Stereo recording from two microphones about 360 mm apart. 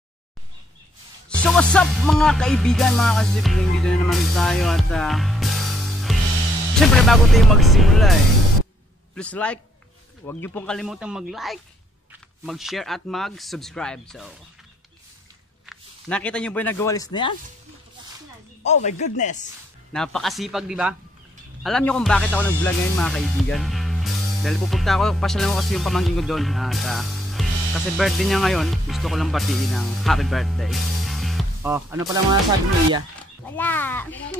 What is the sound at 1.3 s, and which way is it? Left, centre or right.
Music, centre.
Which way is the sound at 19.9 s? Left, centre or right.
Centre.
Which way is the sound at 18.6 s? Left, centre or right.
Centre.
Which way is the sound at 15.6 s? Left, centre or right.
Centre.